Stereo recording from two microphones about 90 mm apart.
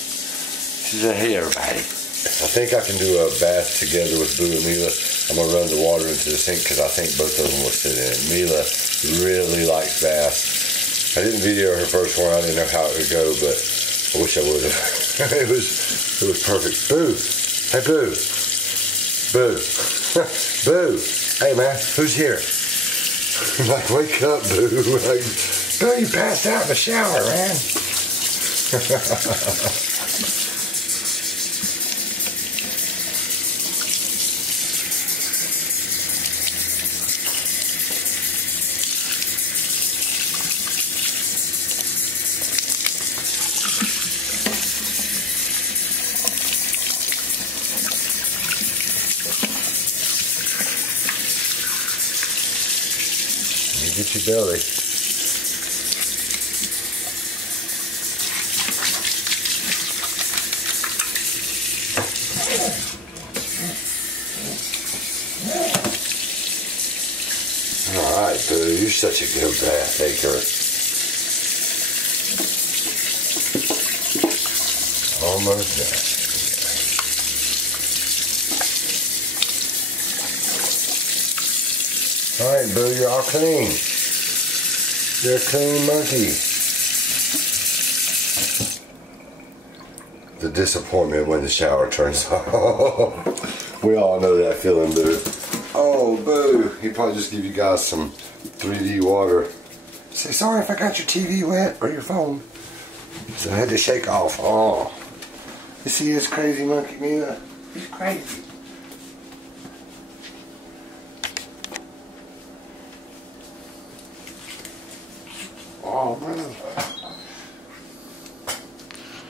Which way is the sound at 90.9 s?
30° right (ahead or behind).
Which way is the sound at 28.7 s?
5° left (ahead or behind).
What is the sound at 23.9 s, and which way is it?
A man's voice, 20° right (ahead or behind).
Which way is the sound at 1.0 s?
15° left (ahead or behind).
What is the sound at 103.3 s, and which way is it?
Speech, 20° right (ahead or behind).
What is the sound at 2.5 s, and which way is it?
Speech, 30° right (ahead or behind).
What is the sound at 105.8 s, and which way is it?
Speech, 25° right (ahead or behind).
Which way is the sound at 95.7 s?
25° right (ahead or behind).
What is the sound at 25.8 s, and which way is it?
Speech, 10° right (ahead or behind).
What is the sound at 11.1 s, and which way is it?
Speech, 25° right (ahead or behind).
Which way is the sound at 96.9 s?
20° right (ahead or behind).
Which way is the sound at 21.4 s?
Centre (ahead or behind).